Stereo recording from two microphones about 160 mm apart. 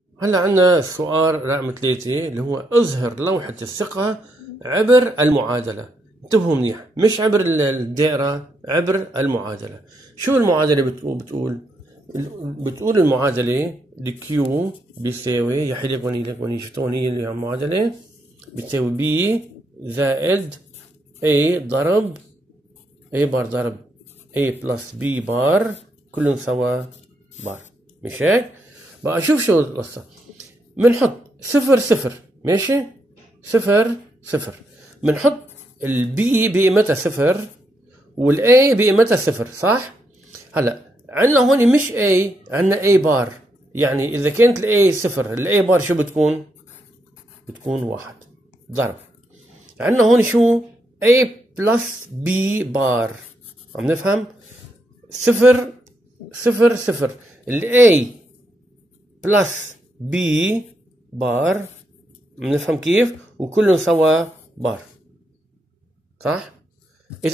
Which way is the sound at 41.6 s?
15° right (ahead or behind).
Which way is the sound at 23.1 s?
15° right (ahead or behind).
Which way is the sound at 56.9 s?
5° right (ahead or behind).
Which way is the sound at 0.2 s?
20° right (ahead or behind).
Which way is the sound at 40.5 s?
15° right (ahead or behind).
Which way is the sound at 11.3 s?
35° right (ahead or behind).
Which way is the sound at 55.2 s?
10° right (ahead or behind).